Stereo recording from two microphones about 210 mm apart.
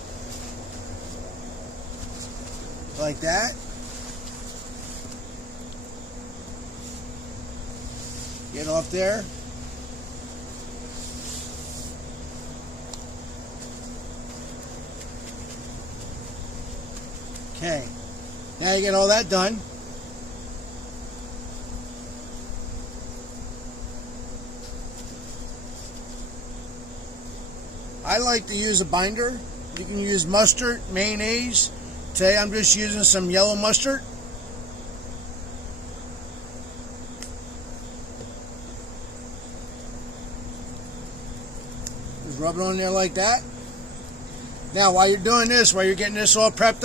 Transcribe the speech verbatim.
Like that. Get off there. Okay. Now you get all that done. I like to use a binder. You can use mustard, mayonnaise. Today I'm just using some yellow mustard. Just rub it on there like that. Now while you're doing this, while you're getting this all prepped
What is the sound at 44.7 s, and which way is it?
Speech, 20° right (ahead or behind).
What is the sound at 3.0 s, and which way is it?
Speech, 15° right (ahead or behind).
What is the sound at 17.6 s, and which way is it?
Speech, 15° right (ahead or behind).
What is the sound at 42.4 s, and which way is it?
Speech, 25° right (ahead or behind).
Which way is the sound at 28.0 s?
15° right (ahead or behind).